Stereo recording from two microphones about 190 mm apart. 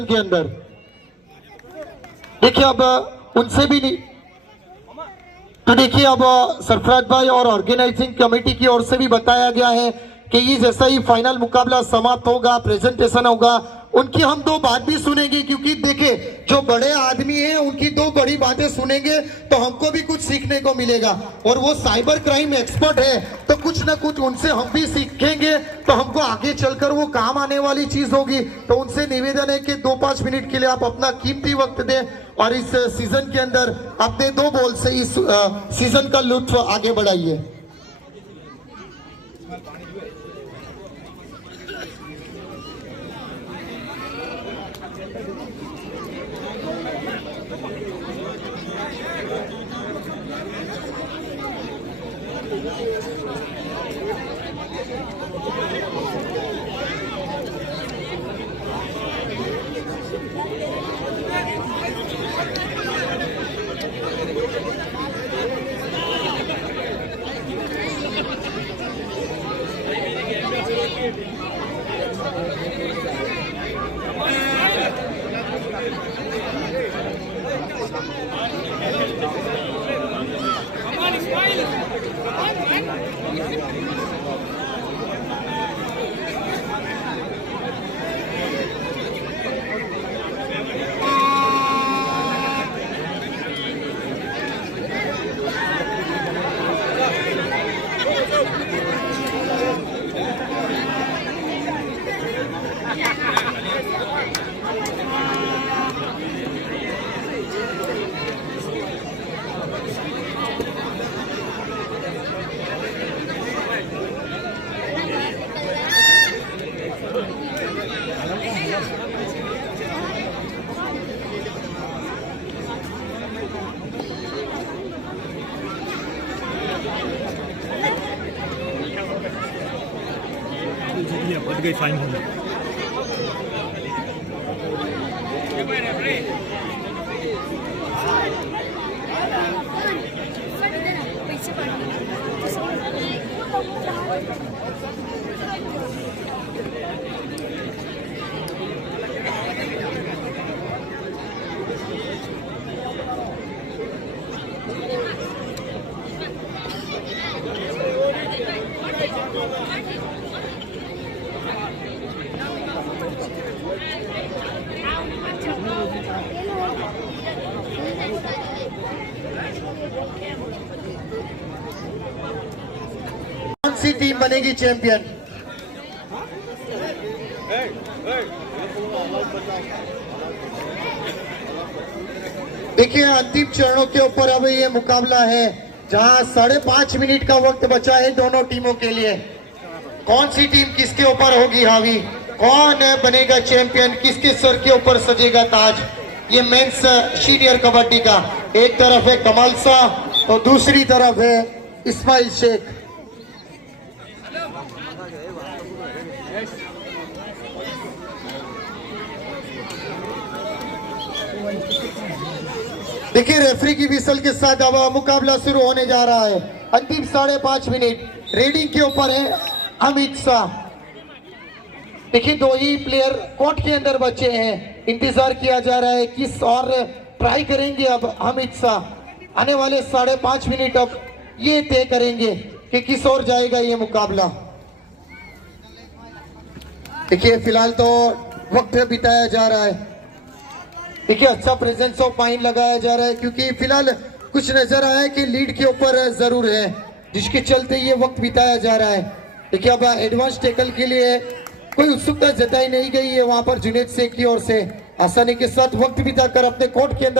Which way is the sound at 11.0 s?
10° left (ahead or behind).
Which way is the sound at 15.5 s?
15° left (ahead or behind).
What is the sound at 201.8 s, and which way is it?
A man's voice, 55° left (ahead or behind).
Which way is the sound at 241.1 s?
15° left (ahead or behind).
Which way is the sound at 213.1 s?
45° left (ahead or behind).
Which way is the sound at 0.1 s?
15° left (ahead or behind).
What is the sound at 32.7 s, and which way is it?
A man's voice, 15° left (ahead or behind).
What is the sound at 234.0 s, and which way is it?
Speech, 45° left (ahead or behind).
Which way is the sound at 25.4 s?
5° left (ahead or behind).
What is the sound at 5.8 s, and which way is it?
A man's voice, 20° left (ahead or behind).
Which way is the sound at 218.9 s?
25° left (ahead or behind).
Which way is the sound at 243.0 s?
45° left (ahead or behind).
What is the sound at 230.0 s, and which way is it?
A man's voice, 35° left (ahead or behind).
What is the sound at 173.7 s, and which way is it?
Speech, 50° left (ahead or behind).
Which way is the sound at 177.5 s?
50° right (ahead or behind).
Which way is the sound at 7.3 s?
10° left (ahead or behind).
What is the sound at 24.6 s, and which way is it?
Speech, 35° left (ahead or behind).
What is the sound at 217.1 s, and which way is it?
Speech, 25° left (ahead or behind).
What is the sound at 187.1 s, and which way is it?
A man's voice, 45° left (ahead or behind).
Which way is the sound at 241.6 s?
40° left (ahead or behind).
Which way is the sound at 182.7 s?
45° left (ahead or behind).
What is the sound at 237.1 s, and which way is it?
A man's voice, 50° left (ahead or behind).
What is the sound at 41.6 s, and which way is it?
Chatter, 75° right (ahead or behind).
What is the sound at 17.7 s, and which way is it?
A man's voice, 40° left (ahead or behind).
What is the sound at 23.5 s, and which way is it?
Speech, 20° left (ahead or behind).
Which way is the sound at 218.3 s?
45° left (ahead or behind).